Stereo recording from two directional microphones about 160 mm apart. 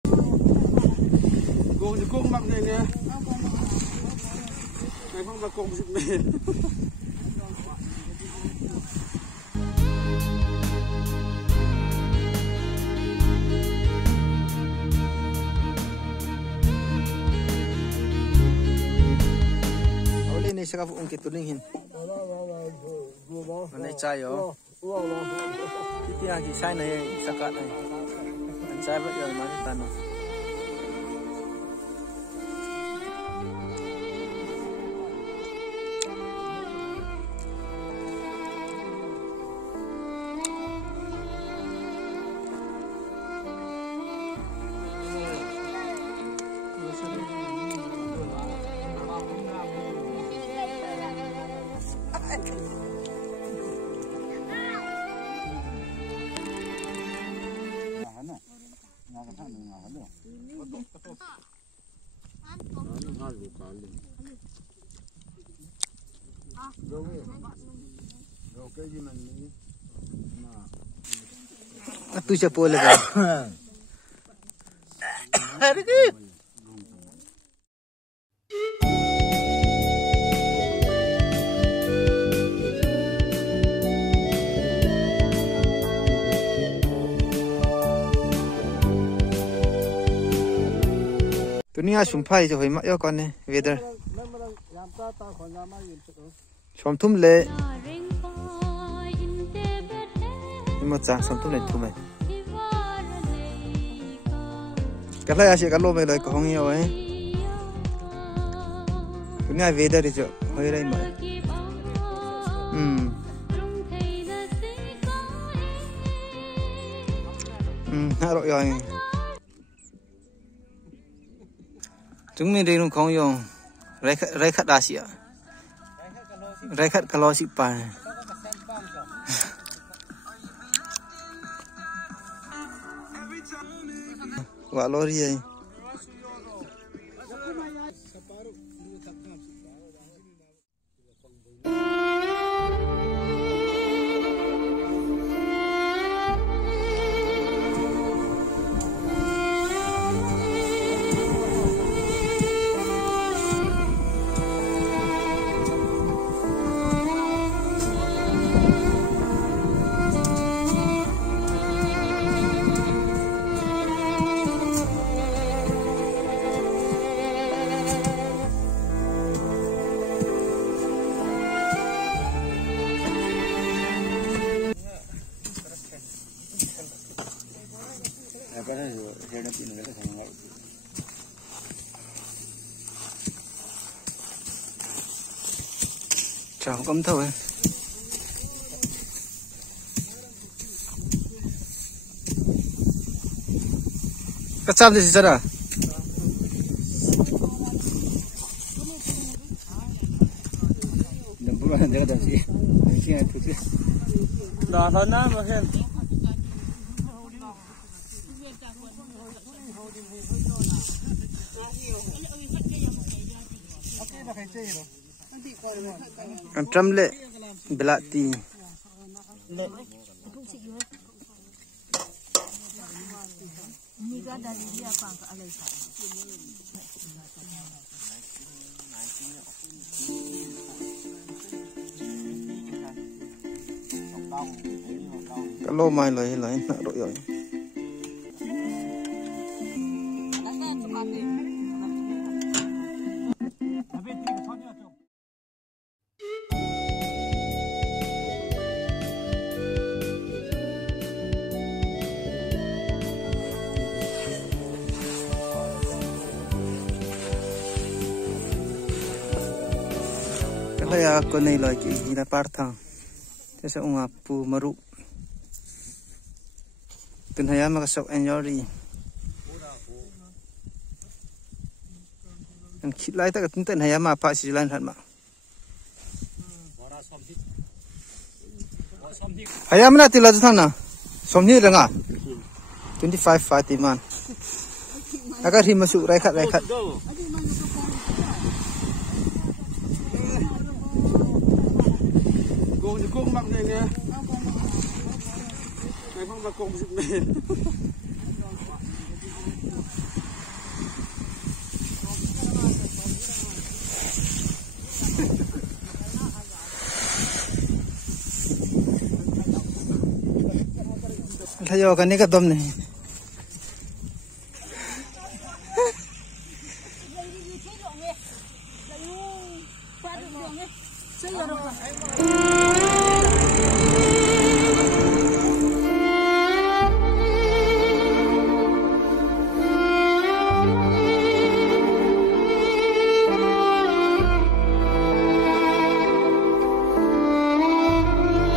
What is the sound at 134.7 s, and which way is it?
Speech, centre (ahead or behind).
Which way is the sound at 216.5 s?
10° right (ahead or behind).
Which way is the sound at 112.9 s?
5° right (ahead or behind).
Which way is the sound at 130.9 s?
Centre (ahead or behind).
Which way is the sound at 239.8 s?
50° right (ahead or behind).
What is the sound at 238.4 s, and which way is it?
Music, 10° right (ahead or behind).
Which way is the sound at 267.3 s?
Centre (ahead or behind).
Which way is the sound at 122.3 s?
5° right (ahead or behind).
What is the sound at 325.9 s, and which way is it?
Music, centre (ahead or behind).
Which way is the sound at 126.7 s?
10° right (ahead or behind).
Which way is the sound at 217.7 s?
5° right (ahead or behind).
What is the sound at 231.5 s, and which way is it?
Music, 5° left (ahead or behind).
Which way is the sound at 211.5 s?
50° right (ahead or behind).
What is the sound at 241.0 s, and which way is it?
Music, 25° right (ahead or behind).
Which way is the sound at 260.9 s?
15° right (ahead or behind).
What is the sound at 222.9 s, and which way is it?
Snake, centre (ahead or behind).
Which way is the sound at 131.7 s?
10° right (ahead or behind).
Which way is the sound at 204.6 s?
25° right (ahead or behind).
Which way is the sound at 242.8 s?
10° right (ahead or behind).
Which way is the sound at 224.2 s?
10° right (ahead or behind).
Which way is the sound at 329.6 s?
Centre (ahead or behind).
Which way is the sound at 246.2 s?
Centre (ahead or behind).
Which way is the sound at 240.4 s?
35° right (ahead or behind).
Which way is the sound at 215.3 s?
60° right (ahead or behind).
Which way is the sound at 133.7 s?
85° right.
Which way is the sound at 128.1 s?
5° right (ahead or behind).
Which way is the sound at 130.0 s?
15° right (ahead or behind).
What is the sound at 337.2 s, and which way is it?
Music, centre (ahead or behind).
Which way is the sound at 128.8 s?
5° right (ahead or behind).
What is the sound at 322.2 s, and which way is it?
Music, centre (ahead or behind).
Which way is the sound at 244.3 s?
10° left (ahead or behind).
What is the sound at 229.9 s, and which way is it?
Music, 35° left (ahead or behind).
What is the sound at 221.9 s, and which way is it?
Stir, centre (ahead or behind).